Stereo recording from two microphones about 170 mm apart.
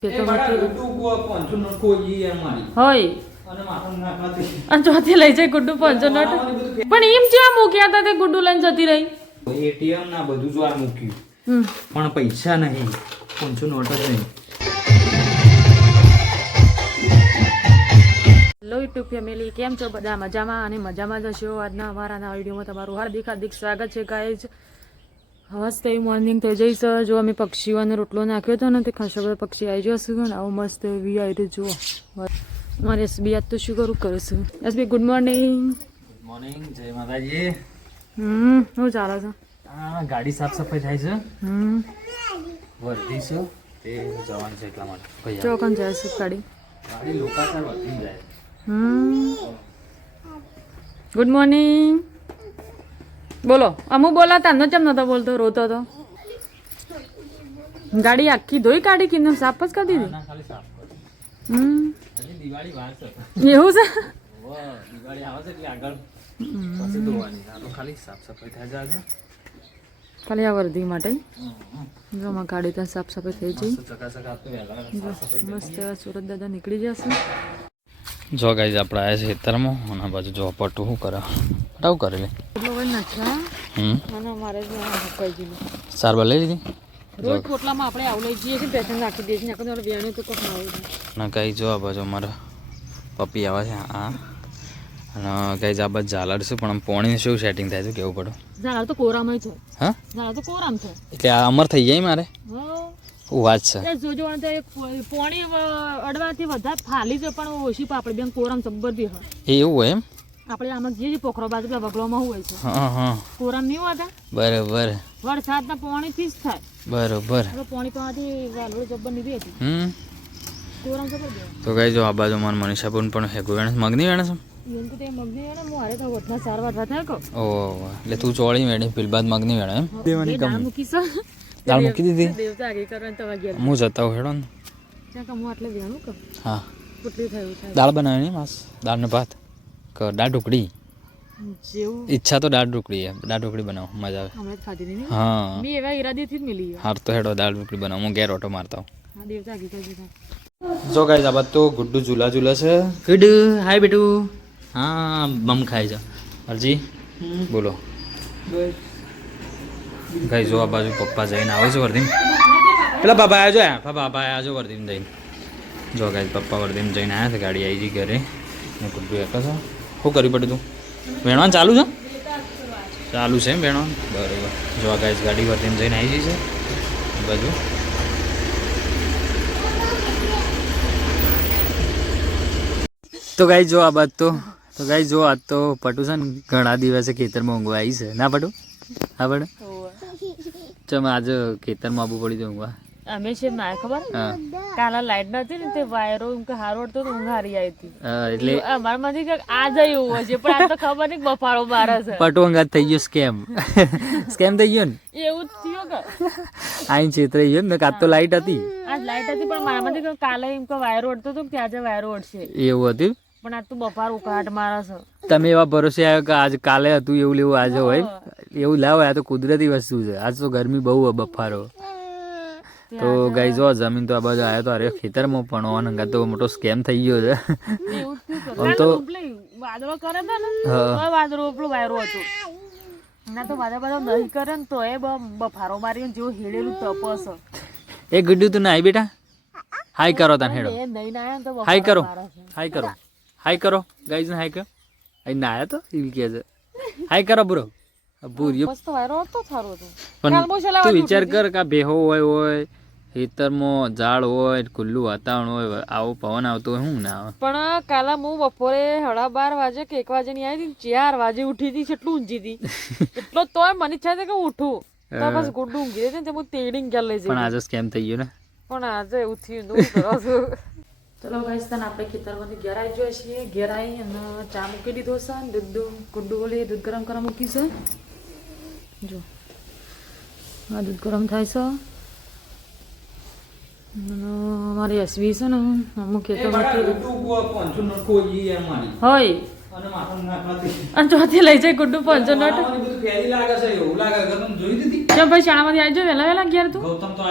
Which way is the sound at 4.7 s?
10° right (ahead or behind).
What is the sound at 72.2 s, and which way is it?
Speech, 10° right (ahead or behind).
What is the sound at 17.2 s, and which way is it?
Music, 55° right (ahead or behind).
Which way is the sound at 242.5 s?
10° right (ahead or behind).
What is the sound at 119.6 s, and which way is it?
Speech, 10° left (ahead or behind).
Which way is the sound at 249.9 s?
5° right (ahead or behind).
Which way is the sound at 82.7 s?
15° right (ahead or behind).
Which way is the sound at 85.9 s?
10° right (ahead or behind).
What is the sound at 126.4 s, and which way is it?
Speech, 30° left (ahead or behind).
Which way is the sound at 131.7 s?
15° right (ahead or behind).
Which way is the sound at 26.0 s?
50° right (ahead or behind).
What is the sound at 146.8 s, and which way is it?
Speech, 5° right (ahead or behind).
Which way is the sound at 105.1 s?
75° right (ahead or behind).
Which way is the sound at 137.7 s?
15° right (ahead or behind).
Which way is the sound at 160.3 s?
5° right (ahead or behind).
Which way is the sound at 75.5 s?
Centre (ahead or behind).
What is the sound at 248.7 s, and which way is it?
Speech, 20° right (ahead or behind).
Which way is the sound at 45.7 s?
10° right (ahead or behind).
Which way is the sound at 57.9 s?
20° right (ahead or behind).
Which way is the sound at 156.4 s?
15° right (ahead or behind).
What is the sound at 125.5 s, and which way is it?
Speech, 45° left (ahead or behind).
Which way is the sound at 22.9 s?
10° right (ahead or behind).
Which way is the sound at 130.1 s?
15° right (ahead or behind).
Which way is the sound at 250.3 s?
15° right (ahead or behind).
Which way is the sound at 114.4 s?
Centre (ahead or behind).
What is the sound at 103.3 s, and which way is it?
Speech, 5° right (ahead or behind).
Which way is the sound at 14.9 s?
Centre (ahead or behind).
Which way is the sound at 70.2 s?
15° right (ahead or behind).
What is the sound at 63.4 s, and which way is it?
A man's voice, 20° right (ahead or behind).